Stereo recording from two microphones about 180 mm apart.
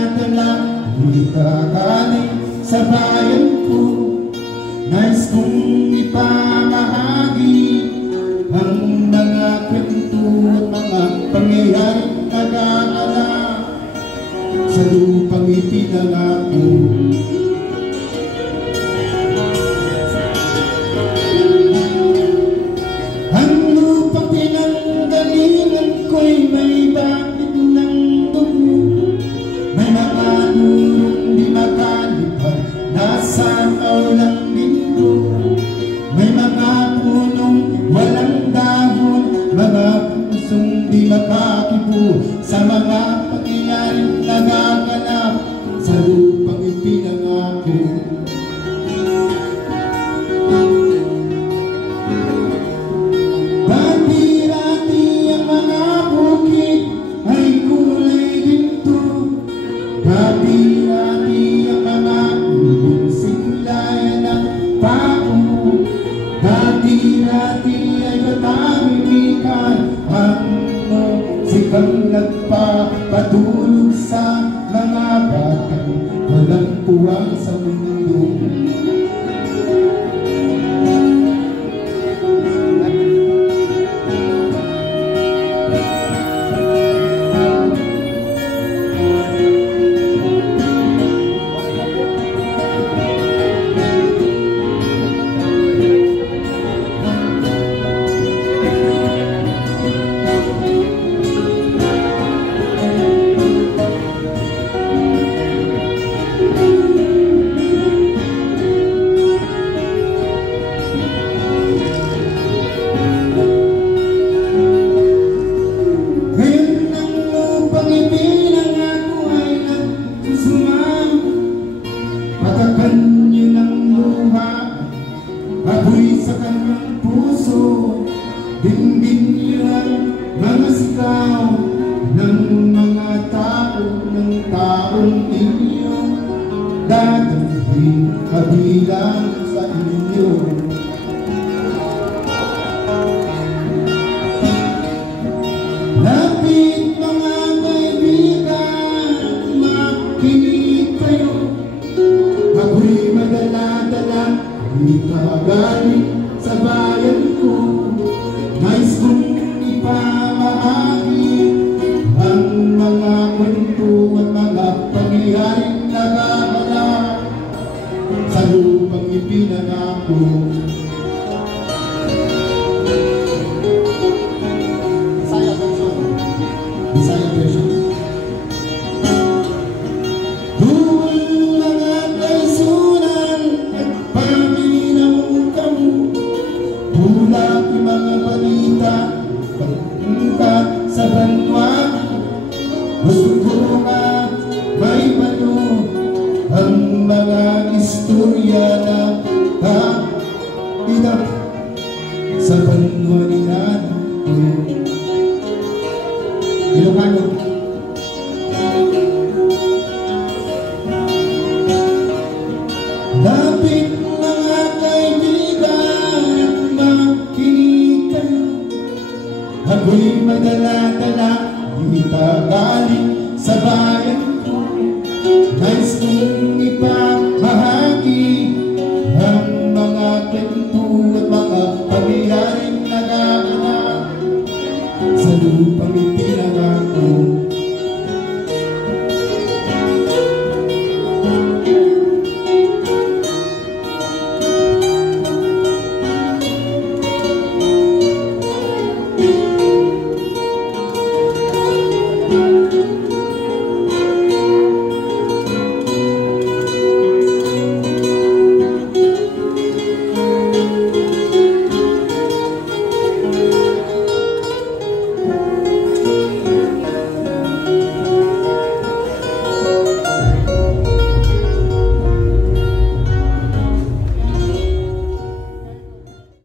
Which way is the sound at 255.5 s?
40° right (ahead or behind).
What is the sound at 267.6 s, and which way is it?
Music, 15° right (ahead or behind).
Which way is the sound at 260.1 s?
40° right (ahead or behind).